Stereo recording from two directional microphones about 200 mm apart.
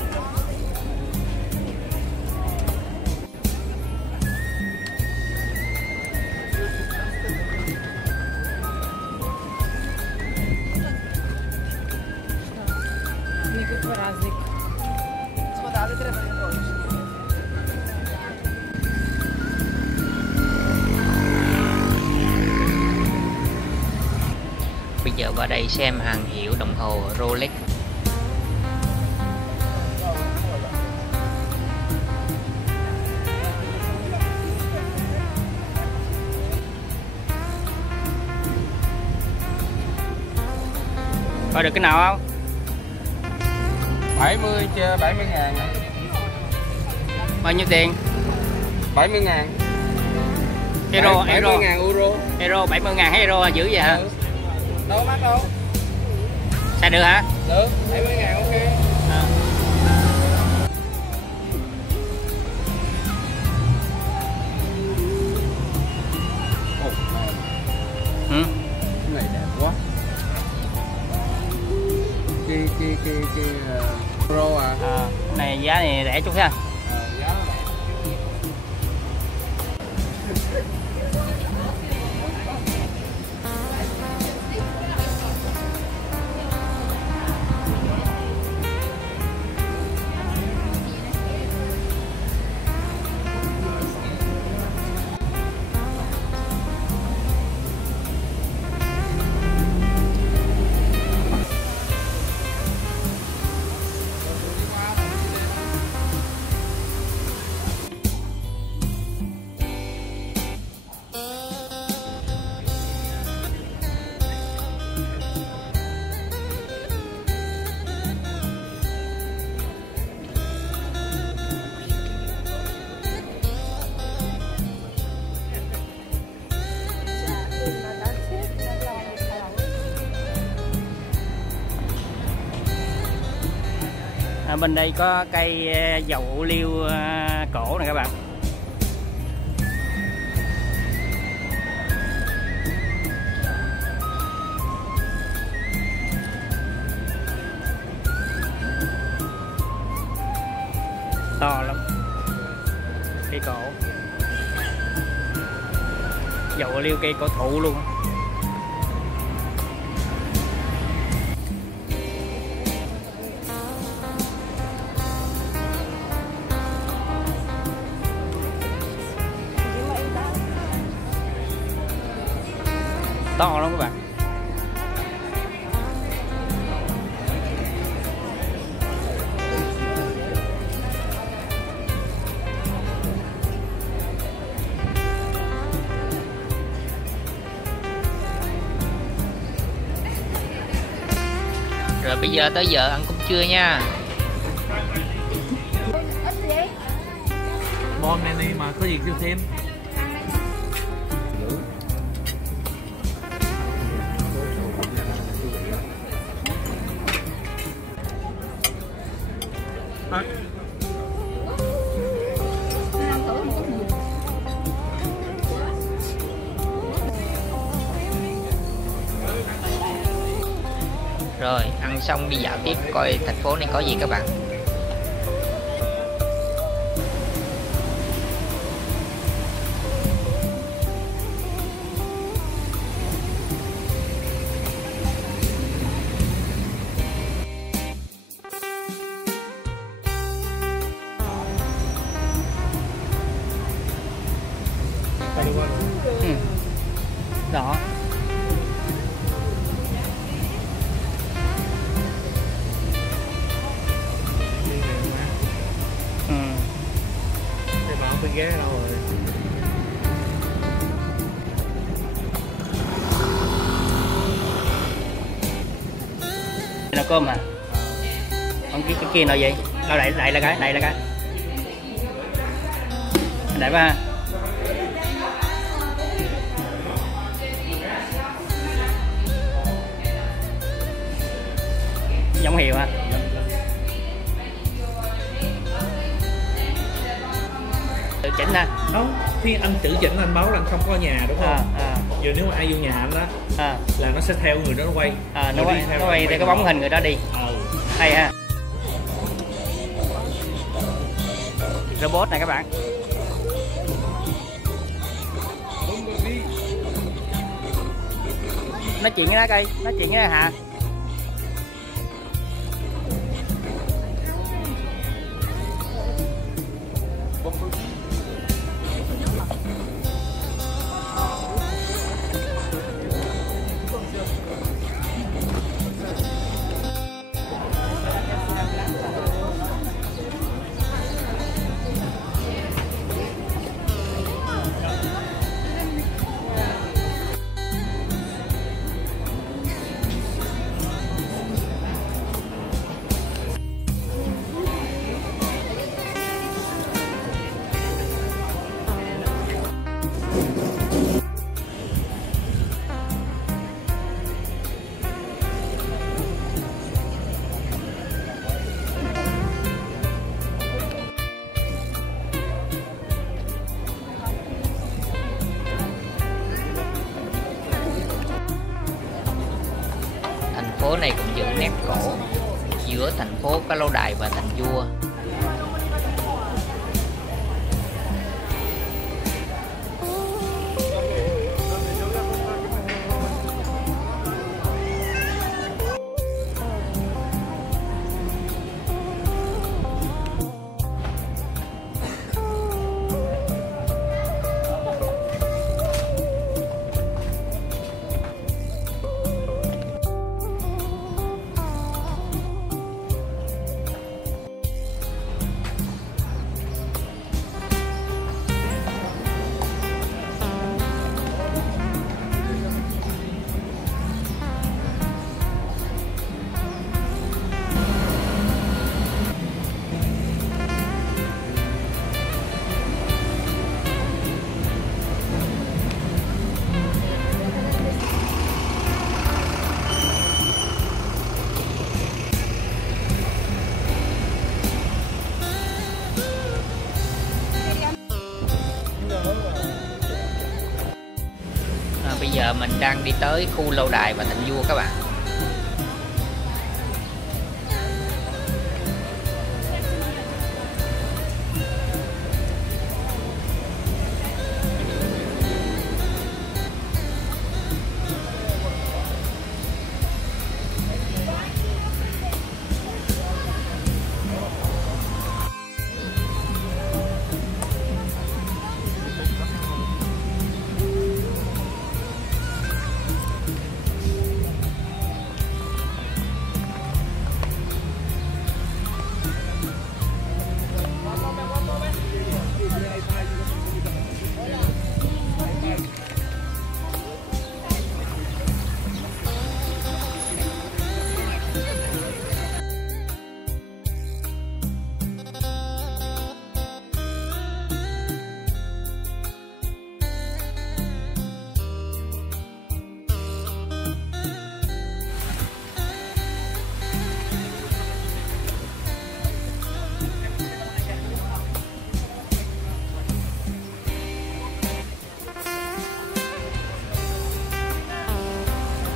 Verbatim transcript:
Nikakva razlika. Smo dali treba da dođeš. Bây giờ vào đây xem hàng hiệu đồng hồ Rolex. Coi được cái nào không? bảy mươi chưa? bảy mươi ngàn. Bao nhiêu tiền? bảy mươi ngàn. Euro, bảy mươi ngàn euro. Euro bảy mươi ngàn hay euro giữ vậy hả? Ừ. Đâu mắc đâu. Xài được hả? Được, bảy mươi ngàn ok. À. Ồ, ừ. Cái này đẹp quá. Cái cái cái cái uh, Pro à? À, này giá này rẻ chút ha. À, giá nó rẻ. À, bên đây có cây dầu ô liu cổ này các bạn. To lắm. Cây cổ. Dầu ô liu cây cổ thụ luôn. To lắm các bạn. Rồi bây giờ tới giờ ăn cơm trưa nha. Bon menu mà có gì kêu thêm. À. Rồi ăn xong đi dạo tiếp coi thành phố này có gì các bạn. Ừ. Đó. Ừ. Cái bảo cái ghế đâu rồi. Là cơm hả? Không, cái, cái kia nào vậy? Đâu, đây, đây là cái, đây là cái. Ada apa? Giống hiệu hả? Tự chỉnh hả? Không, khi anh tự chỉnh anh báo là anh không có ở nhà đúng không? À, à. Giờ nếu mà ai vô nhà anh đó à. là nó sẽ theo người đó nó quay. À, nó quay, theo nó quay theo cái bóng hình người đó đi. Ừ. Hay ha. Robot này các bạn. Nói chuyện với nó coi, nói chuyện với nó hả? Thành phố này cũng giữ nét cổ, giữa thành phố có lâu đài và thành vua. Bây giờ mình đang đi tới khu lâu đài và thành vua các bạn.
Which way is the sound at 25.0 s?
Centre (ahead or behind).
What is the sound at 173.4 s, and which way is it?
Speech, 5° right (ahead or behind).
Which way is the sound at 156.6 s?
5° left (ahead or behind).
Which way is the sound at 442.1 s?
Centre (ahead or behind).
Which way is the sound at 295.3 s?
Centre (ahead or behind).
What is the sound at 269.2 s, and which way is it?
Speech, 5° left (ahead or behind).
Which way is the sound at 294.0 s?
50° left (ahead or behind).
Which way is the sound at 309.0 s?
15° left (ahead or behind).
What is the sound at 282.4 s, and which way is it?
Speech, 10° left (ahead or behind).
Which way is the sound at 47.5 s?
Centre (ahead or behind).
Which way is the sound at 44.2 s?
Centre (ahead or behind).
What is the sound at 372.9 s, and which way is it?
Speech, centre (ahead or behind).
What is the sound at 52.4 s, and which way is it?
Speech, 5° right (ahead or behind).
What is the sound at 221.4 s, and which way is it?
Speech, centre (ahead or behind).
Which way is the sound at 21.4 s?
Centre (ahead or behind).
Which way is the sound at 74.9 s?
5° left (ahead or behind).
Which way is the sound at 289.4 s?
50° left (ahead or behind).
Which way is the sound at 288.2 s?
Centre (ahead or behind).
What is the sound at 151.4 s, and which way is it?
Music, 5° left (ahead or behind).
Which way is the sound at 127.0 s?
Centre (ahead or behind).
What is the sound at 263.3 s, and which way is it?
Vehicle, 20° left (ahead or behind).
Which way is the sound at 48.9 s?
50° left (ahead or behind).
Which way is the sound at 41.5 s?
Centre (ahead or behind).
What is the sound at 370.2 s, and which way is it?
Music, centre (ahead or behind).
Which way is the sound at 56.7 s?
Centre (ahead or behind).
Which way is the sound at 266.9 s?
5° left (ahead or behind).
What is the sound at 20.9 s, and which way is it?
Music, 20° left (ahead or behind).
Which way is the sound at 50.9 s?
Centre (ahead or behind).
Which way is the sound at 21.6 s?
20° right (ahead or behind).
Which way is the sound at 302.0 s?
15° left (ahead or behind).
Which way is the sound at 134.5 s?
20° left (ahead or behind).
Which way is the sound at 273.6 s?
5° right (ahead or behind).